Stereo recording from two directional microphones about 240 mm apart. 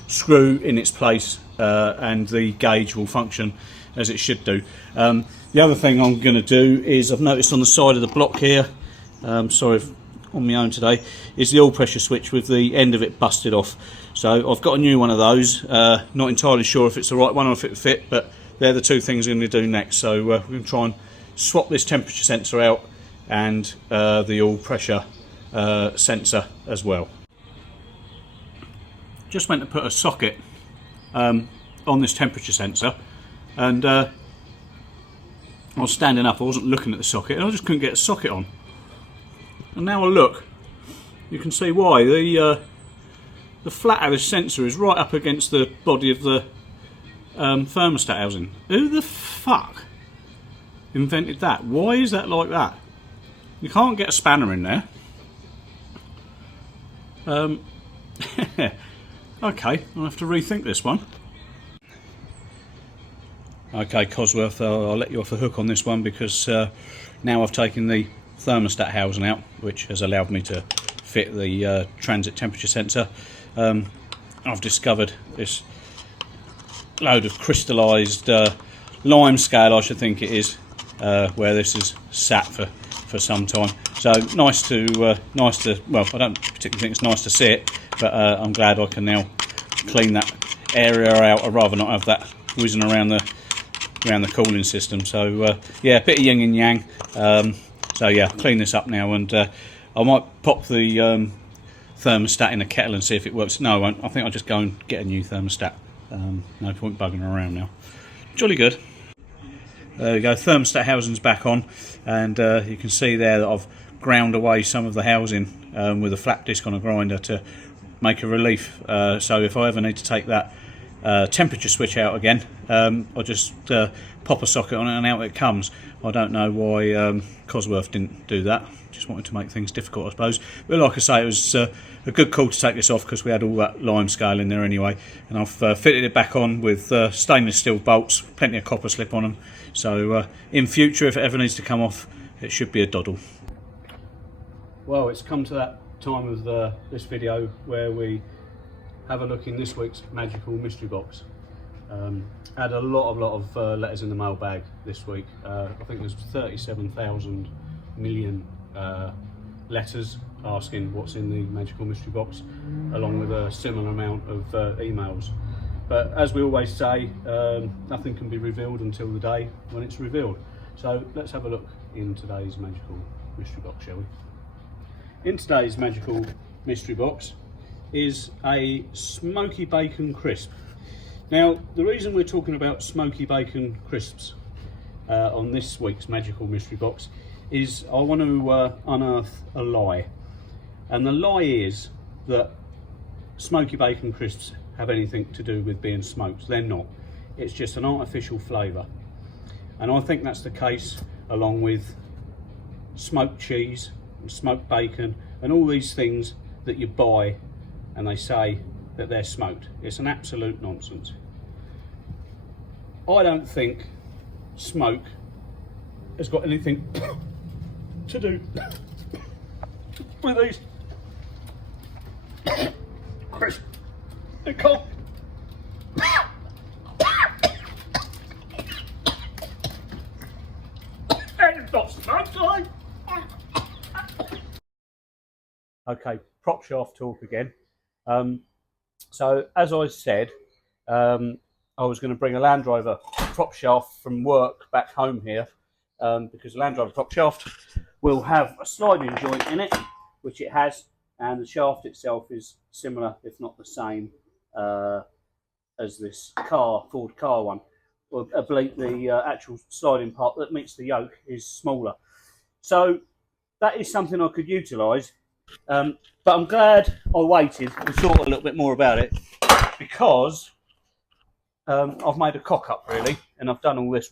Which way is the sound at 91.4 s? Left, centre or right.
Centre.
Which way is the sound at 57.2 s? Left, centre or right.
Centre.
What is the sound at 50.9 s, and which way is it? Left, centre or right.
Speech, centre.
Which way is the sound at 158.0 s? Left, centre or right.
Centre.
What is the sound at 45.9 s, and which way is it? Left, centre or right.
Speech, centre.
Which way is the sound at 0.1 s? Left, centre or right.
Centre.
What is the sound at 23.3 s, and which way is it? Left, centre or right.
Speech, centre.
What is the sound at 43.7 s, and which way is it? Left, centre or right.
Speech, centre.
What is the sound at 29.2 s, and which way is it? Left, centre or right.
Speech, centre.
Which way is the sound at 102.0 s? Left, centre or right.
Centre.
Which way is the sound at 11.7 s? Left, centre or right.
Centre.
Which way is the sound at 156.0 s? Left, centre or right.
Right.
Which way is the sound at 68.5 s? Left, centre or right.
Centre.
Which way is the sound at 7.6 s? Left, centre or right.
Centre.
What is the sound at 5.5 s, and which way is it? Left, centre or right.
Speech, centre.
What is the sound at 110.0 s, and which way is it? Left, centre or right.
Speech, centre.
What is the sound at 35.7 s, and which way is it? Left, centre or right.
Speech, centre.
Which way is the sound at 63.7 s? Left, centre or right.
Centre.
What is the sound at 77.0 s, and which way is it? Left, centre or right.
Speech, centre.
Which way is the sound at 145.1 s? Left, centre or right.
Centre.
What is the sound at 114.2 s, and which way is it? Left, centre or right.
Speech, centre.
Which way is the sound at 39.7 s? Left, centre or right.
Centre.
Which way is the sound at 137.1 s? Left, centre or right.
Centre.